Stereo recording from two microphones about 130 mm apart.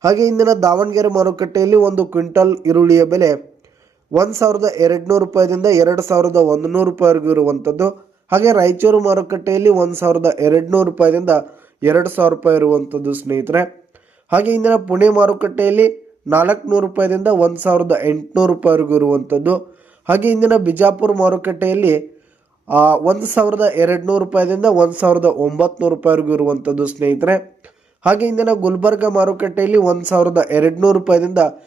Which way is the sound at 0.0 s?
25° right (ahead or behind).